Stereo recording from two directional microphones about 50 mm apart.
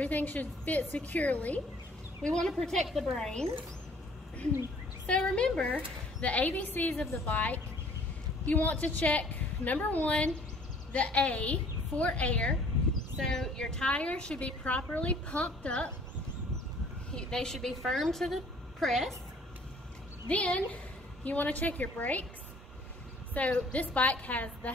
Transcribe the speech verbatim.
Everything should fit securely. We want to protect the brain. So remember the A B Cs of the bike. You want to check number one, the A for air. So your tires should be properly pumped up. They should be firm to the press. Then you want to check your brakes. So this bike has the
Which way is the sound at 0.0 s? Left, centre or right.
Left.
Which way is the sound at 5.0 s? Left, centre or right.
Centre.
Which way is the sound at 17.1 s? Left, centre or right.
Centre.